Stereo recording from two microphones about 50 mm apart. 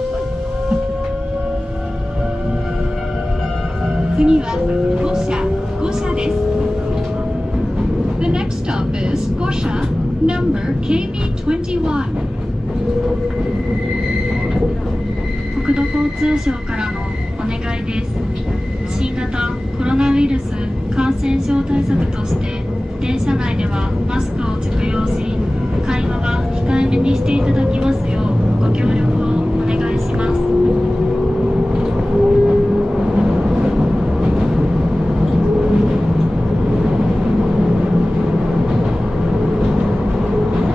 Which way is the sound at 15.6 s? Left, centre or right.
Centre.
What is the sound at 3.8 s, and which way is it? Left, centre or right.
Music, centre.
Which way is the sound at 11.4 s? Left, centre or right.
Centre.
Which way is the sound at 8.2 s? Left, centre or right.
Centre.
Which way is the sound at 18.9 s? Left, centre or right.
Centre.